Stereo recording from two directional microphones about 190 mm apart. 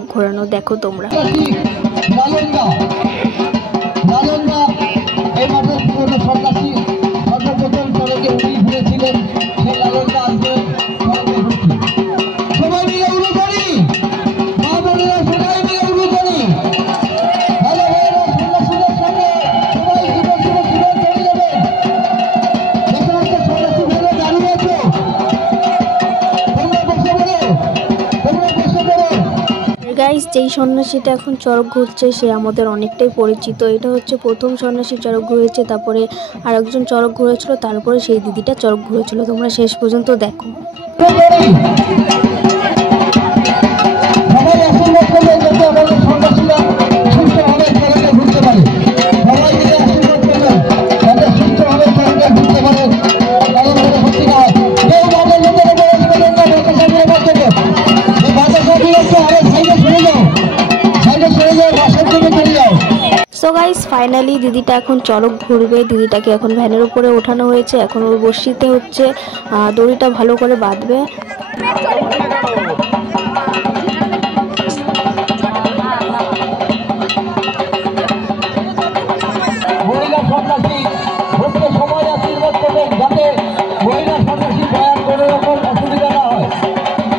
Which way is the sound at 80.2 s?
5° right (ahead or behind).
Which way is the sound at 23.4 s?
45° right (ahead or behind).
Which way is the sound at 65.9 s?
35° right (ahead or behind).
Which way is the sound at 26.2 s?
50° right (ahead or behind).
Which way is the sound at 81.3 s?
5° right (ahead or behind).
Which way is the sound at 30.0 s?
35° right (ahead or behind).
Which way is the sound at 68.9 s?
30° right (ahead or behind).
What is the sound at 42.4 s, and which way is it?
Music, 45° right (ahead or behind).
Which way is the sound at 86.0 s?
Centre (ahead or behind).